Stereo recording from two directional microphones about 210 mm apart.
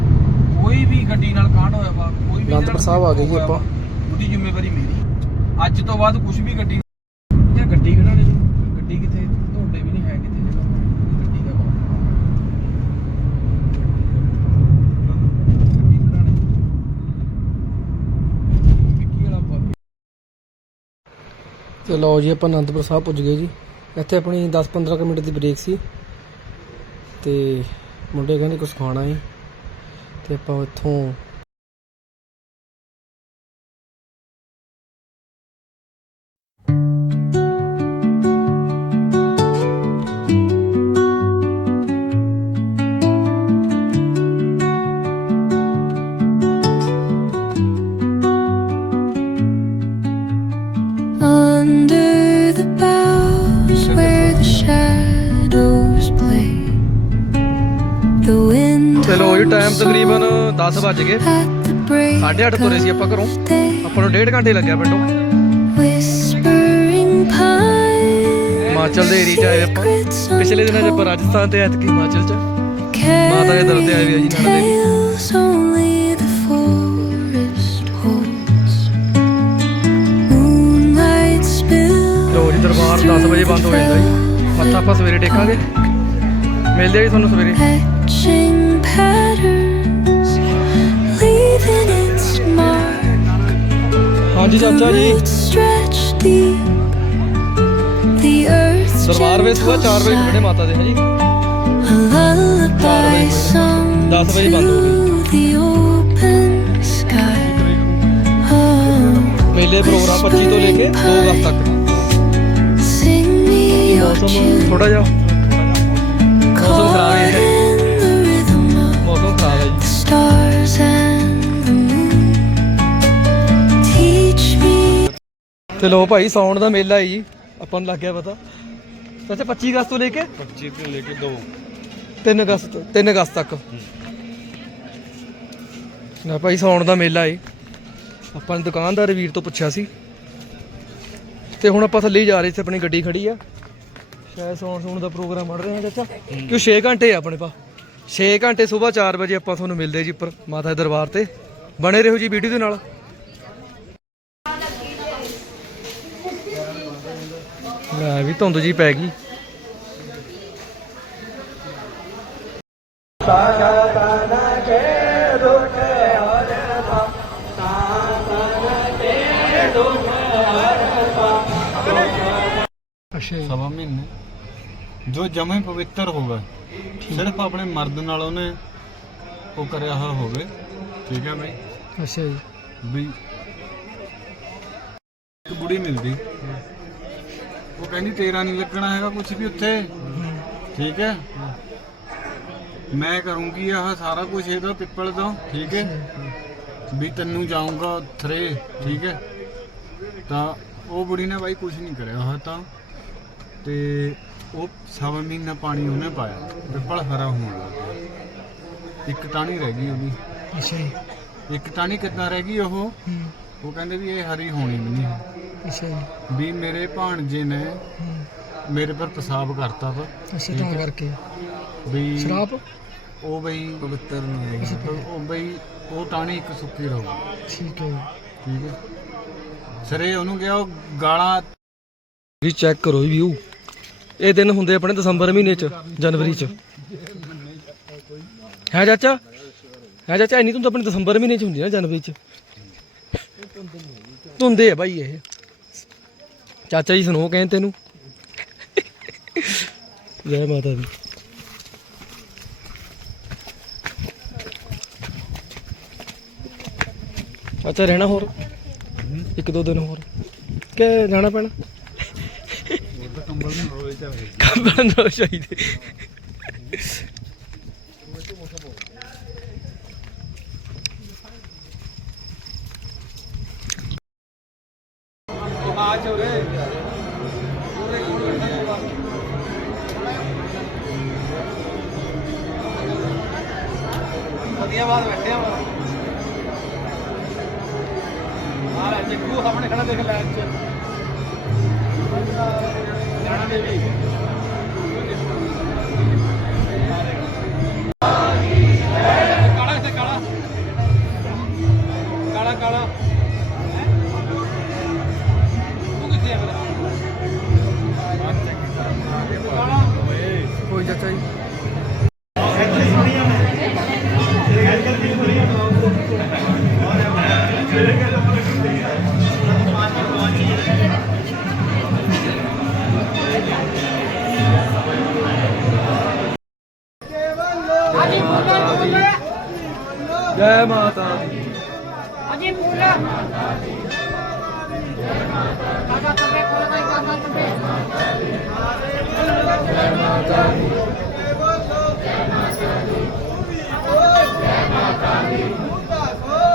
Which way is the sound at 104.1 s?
35° left (ahead or behind).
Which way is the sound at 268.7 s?
20° left (ahead or behind).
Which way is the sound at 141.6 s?
20° left (ahead or behind).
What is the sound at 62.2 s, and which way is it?
Speech, 15° left (ahead or behind).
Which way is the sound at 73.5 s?
15° left (ahead or behind).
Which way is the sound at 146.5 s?
30° left (ahead or behind).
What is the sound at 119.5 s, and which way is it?
Music, centre (ahead or behind).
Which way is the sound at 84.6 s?
Centre (ahead or behind).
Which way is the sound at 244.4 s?
20° left (ahead or behind).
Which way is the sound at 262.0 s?
30° left (ahead or behind).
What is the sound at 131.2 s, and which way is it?
Speech, 50° left (ahead or behind).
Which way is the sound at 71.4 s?
10° left (ahead or behind).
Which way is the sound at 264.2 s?
25° left (ahead or behind).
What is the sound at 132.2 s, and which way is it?
Speech, 35° left (ahead or behind).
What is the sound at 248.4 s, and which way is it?
Dog, 20° left (ahead or behind).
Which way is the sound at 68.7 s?
15° left (ahead or behind).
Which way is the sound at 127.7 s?
35° left (ahead or behind).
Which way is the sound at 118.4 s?
Centre (ahead or behind).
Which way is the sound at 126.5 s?
25° left (ahead or behind).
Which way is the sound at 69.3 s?
15° left (ahead or behind).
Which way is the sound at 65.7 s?
Centre (ahead or behind).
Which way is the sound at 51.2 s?
Centre (ahead or behind).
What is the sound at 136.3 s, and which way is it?
Speech, 15° left (ahead or behind).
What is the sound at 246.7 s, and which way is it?
A man's voice, 20° left (ahead or behind).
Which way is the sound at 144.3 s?
30° left (ahead or behind).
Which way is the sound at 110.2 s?
30° left (ahead or behind).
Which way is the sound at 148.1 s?
20° left (ahead or behind).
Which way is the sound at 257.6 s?
30° left (ahead or behind).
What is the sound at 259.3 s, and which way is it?
Speech, 30° left (ahead or behind).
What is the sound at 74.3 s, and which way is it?
Music, centre (ahead or behind).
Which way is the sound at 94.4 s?
35° left (ahead or behind).